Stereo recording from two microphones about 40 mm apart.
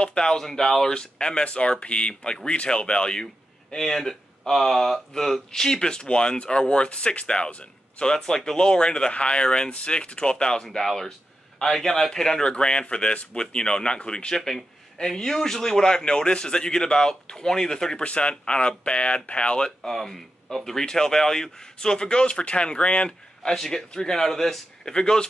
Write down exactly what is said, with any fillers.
twelve thousand dollars M S R P, like retail value, and uh, the cheapest ones are worth six thousand dollars. So that's like the lower end of the higher end, six to twelve thousand dollars. I, again, I paid under a grand for this, with you know not including shipping. And usually, what I've noticed is that you get about twenty to thirty percent on a bad pallet um, of the retail value. So if it goes for ten grand, I should get three grand out of this. If it goes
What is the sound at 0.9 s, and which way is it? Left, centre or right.
A man's voice, left.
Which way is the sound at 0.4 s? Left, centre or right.
Centre.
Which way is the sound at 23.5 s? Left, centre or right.
Centre.